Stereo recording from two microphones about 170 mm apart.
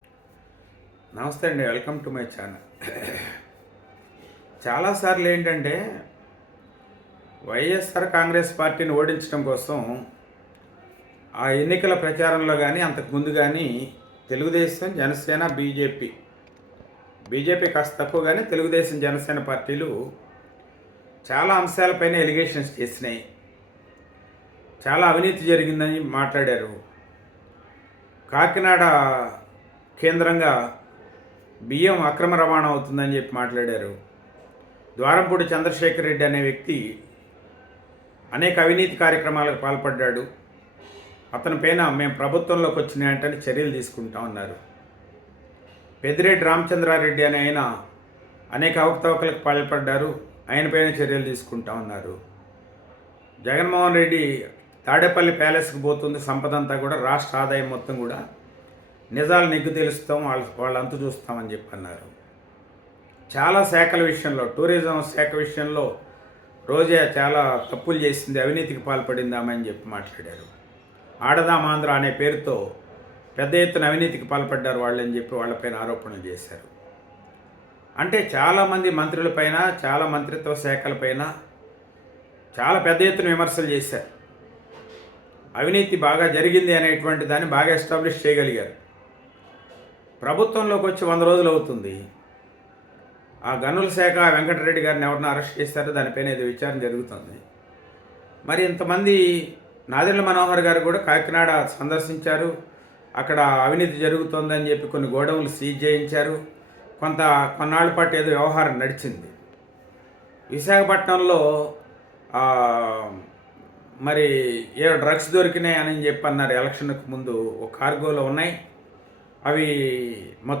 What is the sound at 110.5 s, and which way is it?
A man's voice, 15° left (ahead or behind).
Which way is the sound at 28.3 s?
15° left (ahead or behind).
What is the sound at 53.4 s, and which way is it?
A man's voice, 15° left (ahead or behind).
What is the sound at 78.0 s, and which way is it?
Speech, 15° left (ahead or behind).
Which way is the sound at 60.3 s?
15° left (ahead or behind).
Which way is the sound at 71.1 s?
10° left (ahead or behind).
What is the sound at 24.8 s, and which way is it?
A man's voice, 15° left (ahead or behind).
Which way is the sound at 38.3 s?
15° left (ahead or behind).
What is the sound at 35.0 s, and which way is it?
A man's voice, 15° left (ahead or behind).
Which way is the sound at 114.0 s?
15° left (ahead or behind).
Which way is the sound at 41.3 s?
15° left (ahead or behind).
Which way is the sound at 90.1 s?
10° left (ahead or behind).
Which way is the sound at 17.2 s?
25° left (ahead or behind).